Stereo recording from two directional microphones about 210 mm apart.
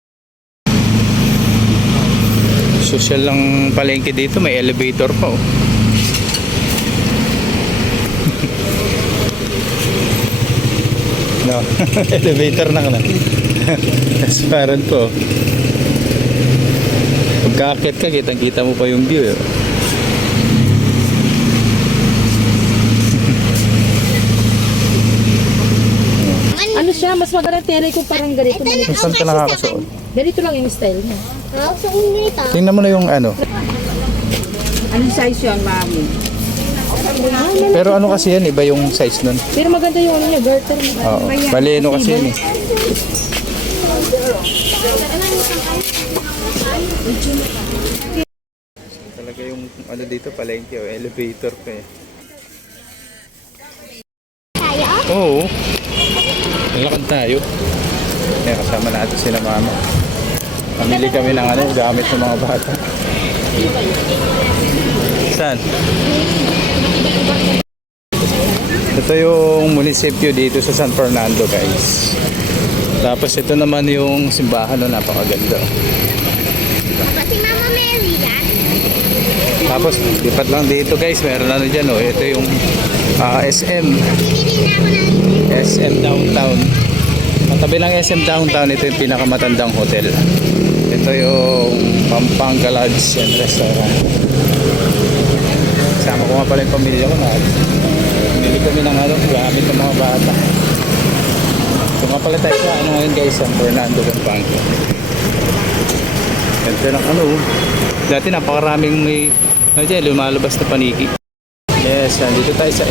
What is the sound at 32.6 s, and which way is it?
Speech, 20° right (ahead or behind).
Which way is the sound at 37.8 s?
Centre (ahead or behind).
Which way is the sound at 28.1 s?
40° left (ahead or behind).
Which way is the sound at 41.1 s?
5° right (ahead or behind).